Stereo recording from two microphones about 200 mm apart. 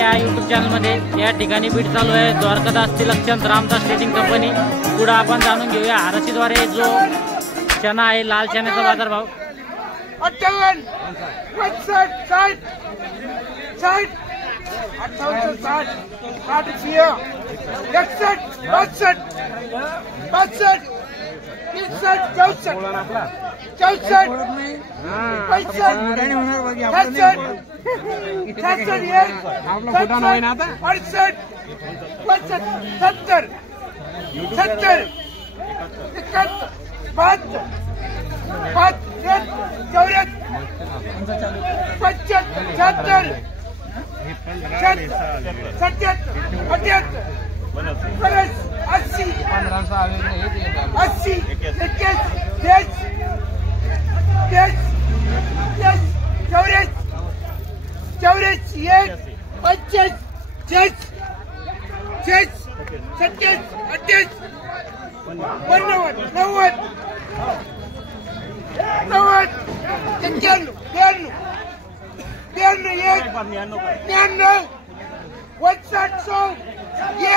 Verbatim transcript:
या YouTube channel मध्ये या ठिकाणी बीट चालू आहे द्वारकादास तिलकचंद रामदास ट्रेडिंग कंपनी। पुढे आपण जाणून घेऊया आरसीद्वारे जो चना आहे लाल चण्याचा बाजारभाव। अठ्ठावन्न पैंसठ साठ साठ अठ्ठावन्न साठ साठ एकसठ बासष्ट बासष्ट तिरसठ चौसष्ट चौसष्ट पैंसठ अडसठ सत्तर सत्तर एकाहत्तर बहात्तर बहात्तर चौऱ्याहत्तर पंच्याहत्तर शहात्तर सत्याहत्तर अठ्याहत्तर अस्सी अस्सी एक्क्याऐंशी त्र्याऐंशी चौऱ्याऐंशी चौऱ्याऐंशी एक पंच्याऐंशी छ्याऐंशी सत्याऐंशी अठ्ठ्याऐंशी पन्नावन्न नव्वद नव्वद एक्क्याण्णव ब्याण्णव ब्याण्णव एक ब्याण्णव पंचाहत्तर सौ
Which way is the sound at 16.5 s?
10° right (ahead or behind).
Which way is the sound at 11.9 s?
5° right (ahead or behind).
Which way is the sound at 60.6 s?
50° right (ahead or behind).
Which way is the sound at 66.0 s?
10° right (ahead or behind).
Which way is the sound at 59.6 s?
25° right (ahead or behind).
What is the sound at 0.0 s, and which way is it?
Speech, 5° left (ahead or behind).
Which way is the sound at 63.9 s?
50° right (ahead or behind).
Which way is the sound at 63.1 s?
35° right (ahead or behind).